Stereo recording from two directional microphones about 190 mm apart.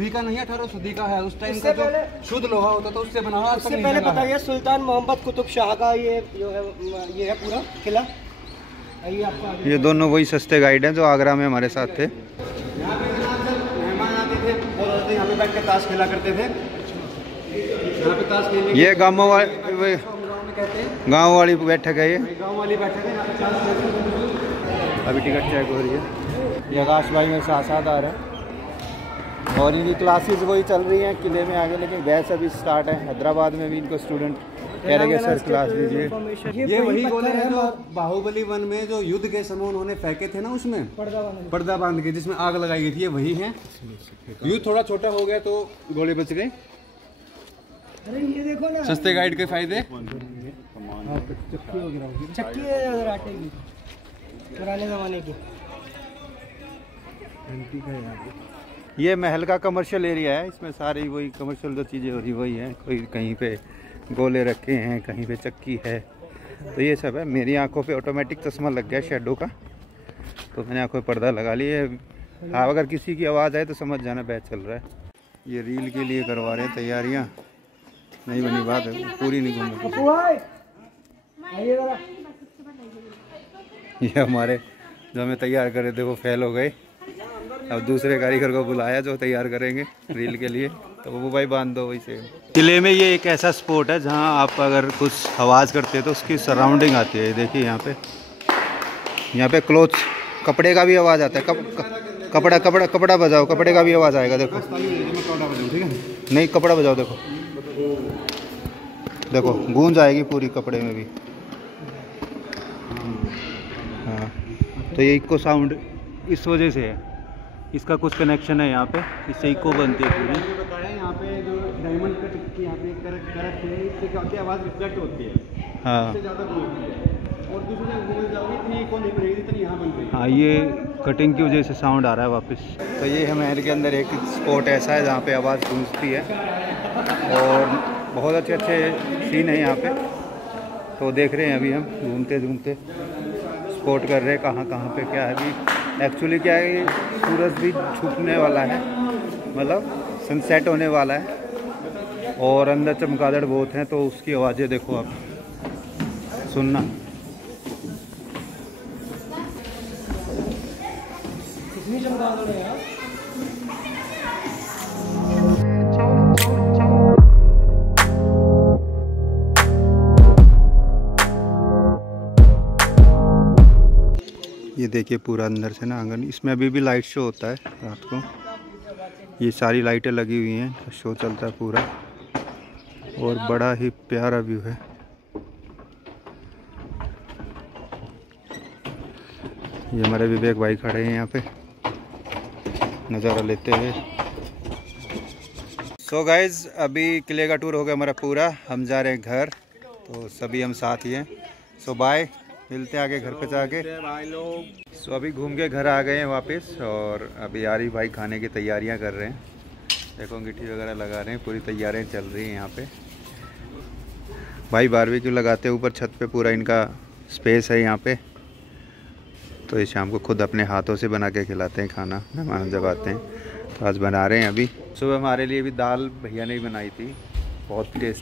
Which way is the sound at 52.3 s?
10° right (ahead or behind).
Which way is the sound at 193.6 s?
35° right (ahead or behind).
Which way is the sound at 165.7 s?
Centre (ahead or behind).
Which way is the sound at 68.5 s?
5° right (ahead or behind).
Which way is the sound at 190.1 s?
10° right (ahead or behind).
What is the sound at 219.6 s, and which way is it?
Speech, 5° left (ahead or behind).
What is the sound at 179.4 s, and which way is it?
Speech, 10° right (ahead or behind).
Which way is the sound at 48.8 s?
Centre (ahead or behind).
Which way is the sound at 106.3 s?
5° right (ahead or behind).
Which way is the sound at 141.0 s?
10° right (ahead or behind).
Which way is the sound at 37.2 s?
30° left (ahead or behind).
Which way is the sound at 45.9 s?
45° left (ahead or behind).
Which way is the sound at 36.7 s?
15° left (ahead or behind).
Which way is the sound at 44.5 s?
30° left (ahead or behind).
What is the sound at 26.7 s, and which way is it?
A man's voice, 30° right (ahead or behind).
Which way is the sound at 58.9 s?
Centre (ahead or behind).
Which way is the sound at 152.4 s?
5° right (ahead or behind).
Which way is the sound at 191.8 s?
45° right (ahead or behind).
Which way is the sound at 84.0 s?
Centre (ahead or behind).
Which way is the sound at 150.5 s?
5° right (ahead or behind).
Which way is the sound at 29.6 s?
25° right (ahead or behind).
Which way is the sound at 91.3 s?
Centre (ahead or behind).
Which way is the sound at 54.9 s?
30° right (ahead or behind).